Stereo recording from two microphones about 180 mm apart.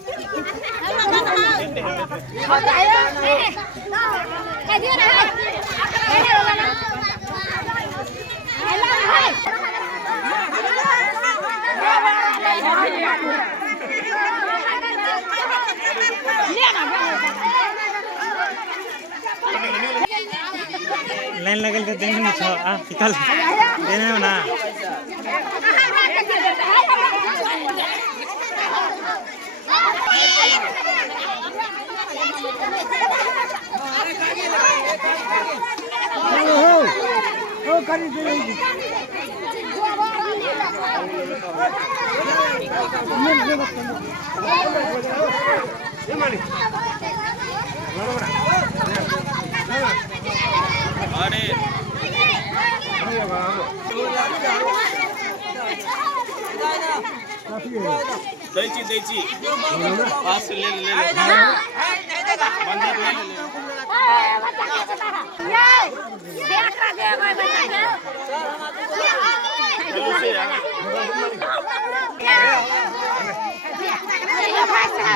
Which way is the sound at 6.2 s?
10° right (ahead or behind).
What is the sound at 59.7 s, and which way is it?
Speech, 30° right (ahead or behind).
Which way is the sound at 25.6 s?
50° left (ahead or behind).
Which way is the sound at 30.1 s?
30° left (ahead or behind).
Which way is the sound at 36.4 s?
45° left (ahead or behind).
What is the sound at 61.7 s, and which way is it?
Chatter, 10° right (ahead or behind).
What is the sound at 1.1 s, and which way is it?
Chatter, 35° left (ahead or behind).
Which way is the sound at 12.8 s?
Centre (ahead or behind).